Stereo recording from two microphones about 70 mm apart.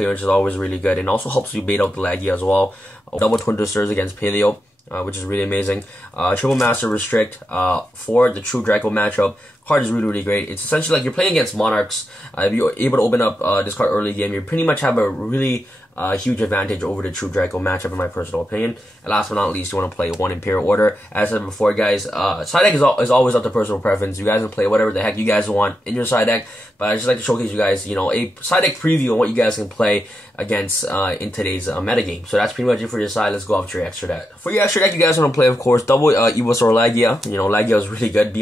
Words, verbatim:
which is always really good, and also helps you bait out the laggy as well. Double twin twisters against Paleo, uh, which is really amazing. Uh, triple master restrict uh, for the true Draco matchup. Card is really, really great. It's essentially like you're playing against Monarchs. Uh, if you're able to open up uh, this card early game, you pretty much have a really uh, huge advantage over the true Draco matchup, in my personal opinion. And last but not least, you want to play one Imperial Order. As I said before, guys, uh, side deck is, al is always up to personal preference. You guys can play whatever the heck you guys want in your side deck, but I just like to showcase you guys, you know, a side deck preview on what you guys can play against uh, in today's uh, metagame. So that's pretty much it for your side. Let's go off to your extra deck. For your extra deck, you guys want to play, of course, double uh, Evosaur Lagia. You know, Lagia is really good.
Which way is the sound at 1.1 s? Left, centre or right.
Left.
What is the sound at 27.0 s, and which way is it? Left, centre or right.
Speech, left.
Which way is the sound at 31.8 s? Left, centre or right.
Centre.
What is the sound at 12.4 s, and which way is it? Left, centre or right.
Speech, left.